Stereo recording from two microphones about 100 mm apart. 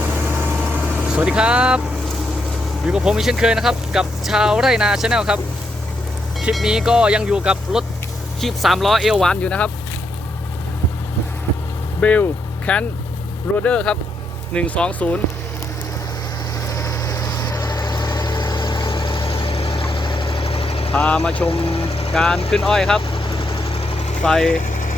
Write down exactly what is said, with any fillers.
สวัสดีครับอยู่กับผมอีกเช่นเคยนะครับกับชาวไร่นาชาแนลครับคลิปนี้ก็ยังอยู่กับรถคีบสามล้อเอวหวานอยู่นะครับเบลแคนโรเดอร์ครับหนึ่งสองศูนย์พามาชมการขึ้นอ้อยครับใส่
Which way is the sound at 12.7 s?
10° left (ahead or behind).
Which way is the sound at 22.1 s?
5° left (ahead or behind).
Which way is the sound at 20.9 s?
10° left (ahead or behind).